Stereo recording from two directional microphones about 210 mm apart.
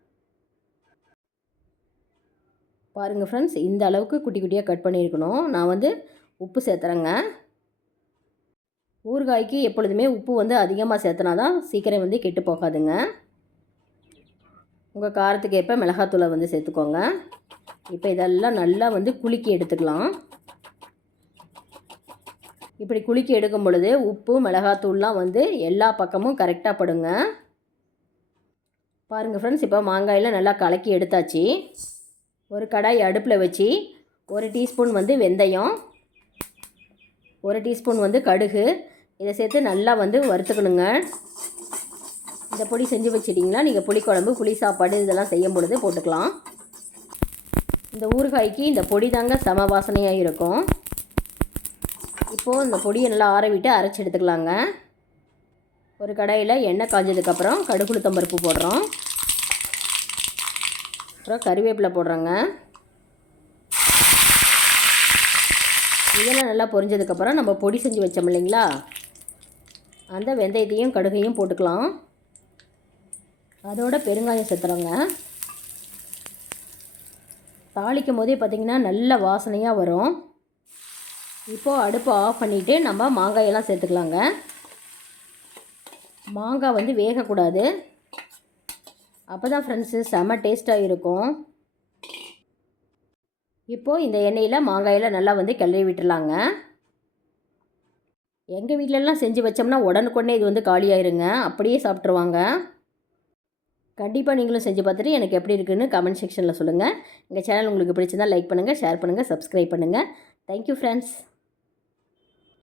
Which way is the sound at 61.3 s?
15° left (ahead or behind).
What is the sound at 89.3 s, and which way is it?
Speech, 15° left (ahead or behind).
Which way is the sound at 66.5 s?
15° left (ahead or behind).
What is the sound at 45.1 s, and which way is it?
Speech, 15° left (ahead or behind).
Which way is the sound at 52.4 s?
15° left (ahead or behind).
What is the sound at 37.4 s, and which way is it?
A woman's voice, 15° left (ahead or behind).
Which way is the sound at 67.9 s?
15° left (ahead or behind).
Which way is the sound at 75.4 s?
Centre (ahead or behind).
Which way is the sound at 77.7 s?
15° left (ahead or behind).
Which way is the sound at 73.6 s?
15° left (ahead or behind).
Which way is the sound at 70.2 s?
15° left (ahead or behind).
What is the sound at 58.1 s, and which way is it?
Speech, 5° left (ahead or behind).